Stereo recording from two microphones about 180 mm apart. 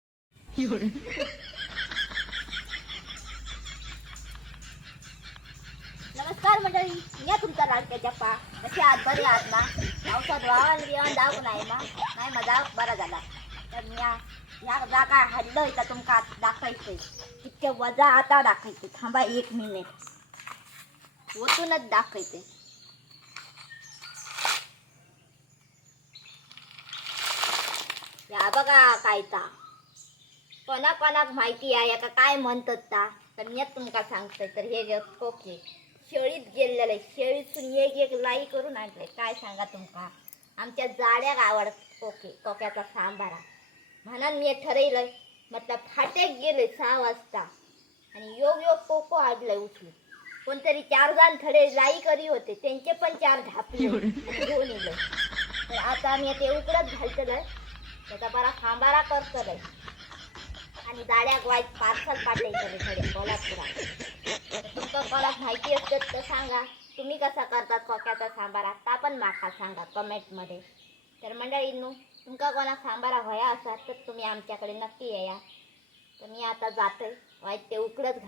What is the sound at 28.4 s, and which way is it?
A child's voice, 15° right (ahead or behind).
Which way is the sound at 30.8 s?
30° right (ahead or behind).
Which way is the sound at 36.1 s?
45° right (ahead or behind).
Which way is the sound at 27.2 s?
15° right (ahead or behind).